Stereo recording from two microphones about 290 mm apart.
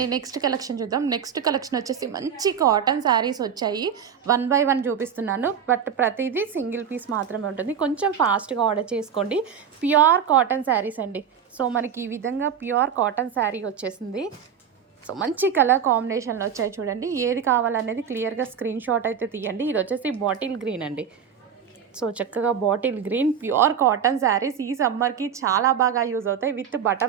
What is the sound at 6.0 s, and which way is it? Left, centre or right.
A woman's voice, centre.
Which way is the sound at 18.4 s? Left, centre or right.
Centre.